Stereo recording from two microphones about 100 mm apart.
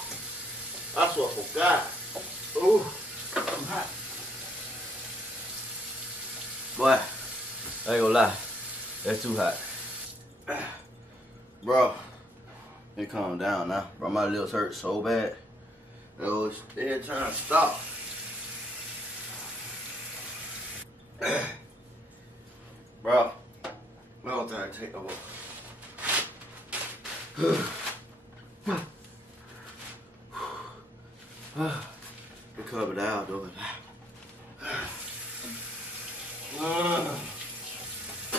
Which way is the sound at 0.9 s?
10° right (ahead or behind).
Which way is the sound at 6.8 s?
10° right (ahead or behind).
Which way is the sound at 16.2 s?
15° right (ahead or behind).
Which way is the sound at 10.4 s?
15° right (ahead or behind).